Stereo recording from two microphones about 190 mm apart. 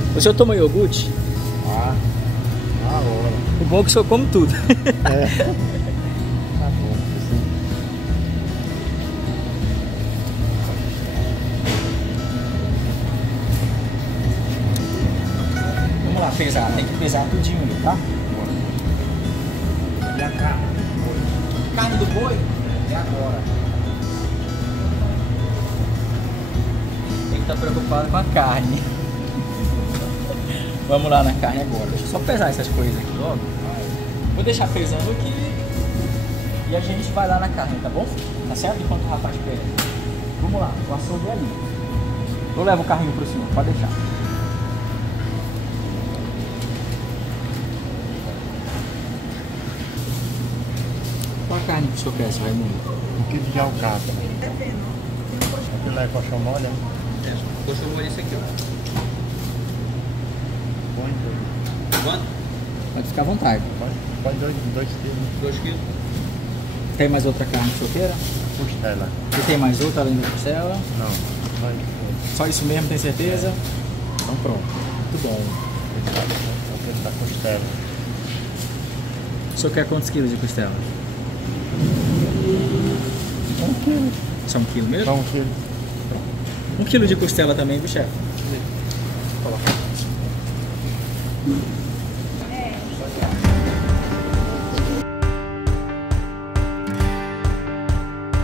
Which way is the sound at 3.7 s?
10° right (ahead or behind).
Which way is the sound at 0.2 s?
20° right (ahead or behind).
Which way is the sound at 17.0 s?
30° right (ahead or behind).